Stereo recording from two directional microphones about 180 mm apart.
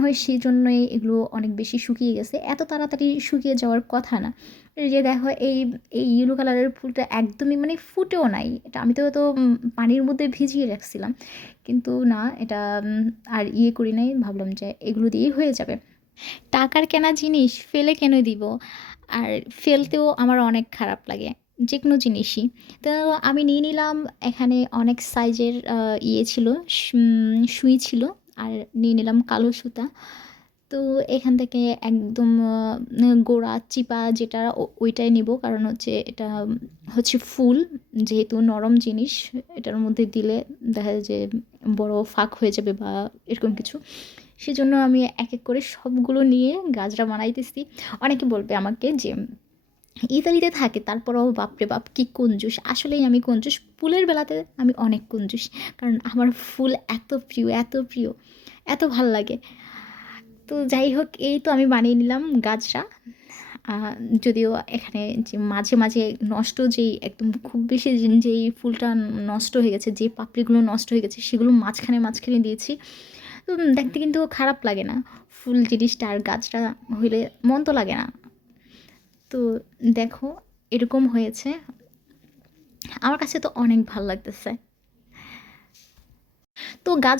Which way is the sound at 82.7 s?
5° left (ahead or behind).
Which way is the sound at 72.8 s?
Centre (ahead or behind).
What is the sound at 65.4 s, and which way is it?
Speech, 15° left (ahead or behind).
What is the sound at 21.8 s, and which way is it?
Speech, 35° left (ahead or behind).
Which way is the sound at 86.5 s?
5° left (ahead or behind).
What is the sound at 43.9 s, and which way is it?
Speech, centre (ahead or behind).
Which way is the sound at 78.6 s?
Centre (ahead or behind).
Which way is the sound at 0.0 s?
15° left (ahead or behind).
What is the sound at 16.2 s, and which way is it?
A woman's voice, 30° left (ahead or behind).